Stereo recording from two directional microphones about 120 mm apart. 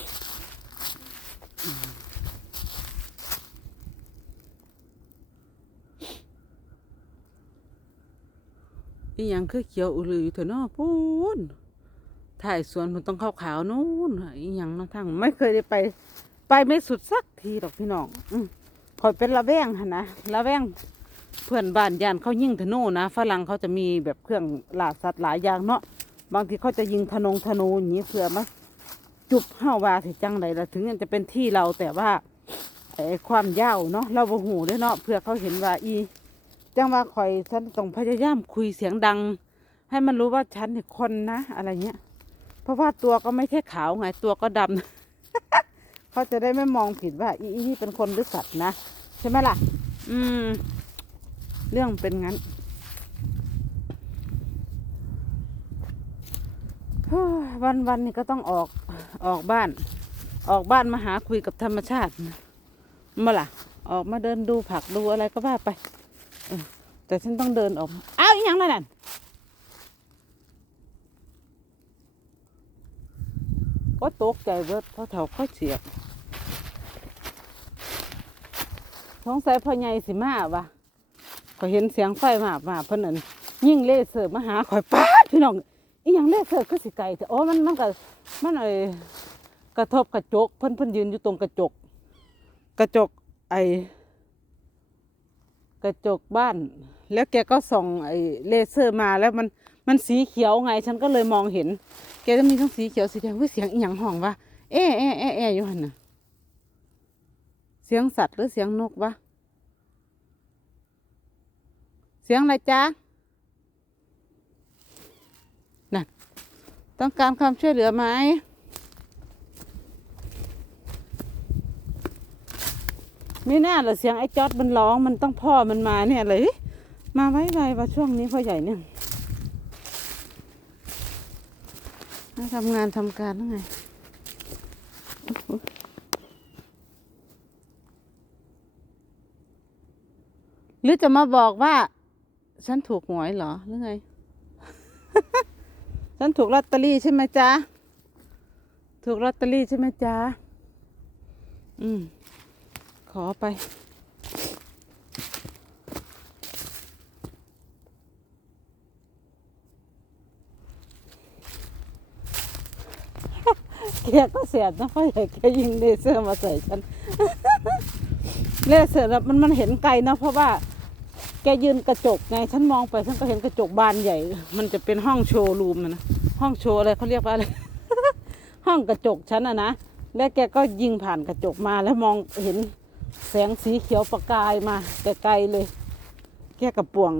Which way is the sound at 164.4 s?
20° right (ahead or behind).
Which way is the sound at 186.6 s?
15° right (ahead or behind).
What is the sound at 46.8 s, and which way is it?
Speech, 25° left (ahead or behind).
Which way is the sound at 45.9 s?
20° left (ahead or behind).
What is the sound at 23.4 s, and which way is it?
Speech, centre (ahead or behind).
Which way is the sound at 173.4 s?
25° right (ahead or behind).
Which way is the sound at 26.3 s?
15° left (ahead or behind).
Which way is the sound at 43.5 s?
5° left (ahead or behind).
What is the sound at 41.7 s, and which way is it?
Speech, 30° left (ahead or behind).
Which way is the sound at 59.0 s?
10° left (ahead or behind).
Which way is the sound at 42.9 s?
35° left (ahead or behind).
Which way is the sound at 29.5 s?
20° left (ahead or behind).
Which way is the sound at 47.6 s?
45° left (ahead or behind).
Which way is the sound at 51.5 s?
35° left (ahead or behind).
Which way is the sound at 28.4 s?
20° left (ahead or behind).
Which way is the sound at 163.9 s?
15° right (ahead or behind).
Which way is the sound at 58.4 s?
35° left (ahead or behind).